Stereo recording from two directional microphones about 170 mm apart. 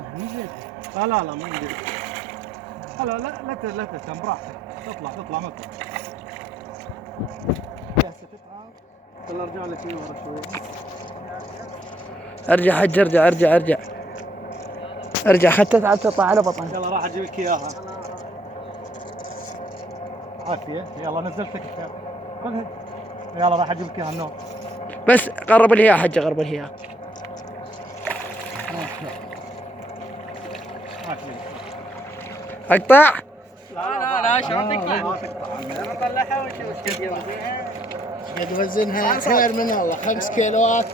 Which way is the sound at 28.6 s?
5° left (ahead or behind).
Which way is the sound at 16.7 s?
50° right (ahead or behind).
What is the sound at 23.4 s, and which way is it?
A man's voice, 25° right (ahead or behind).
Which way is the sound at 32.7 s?
10° left (ahead or behind).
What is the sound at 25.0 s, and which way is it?
A man's voice, 10° left (ahead or behind).